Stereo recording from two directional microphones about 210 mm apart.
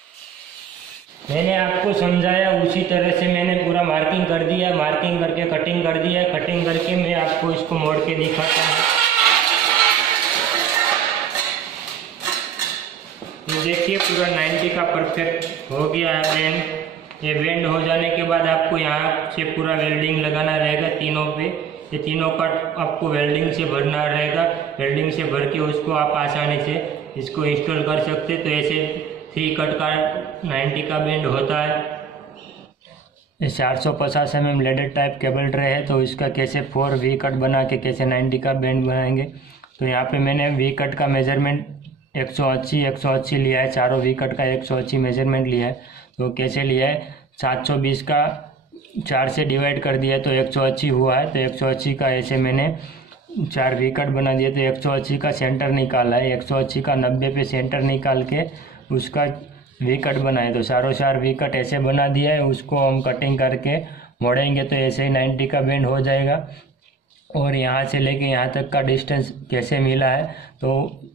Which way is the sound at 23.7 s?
Centre (ahead or behind).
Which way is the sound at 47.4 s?
50° left (ahead or behind).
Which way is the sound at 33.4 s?
50° left (ahead or behind).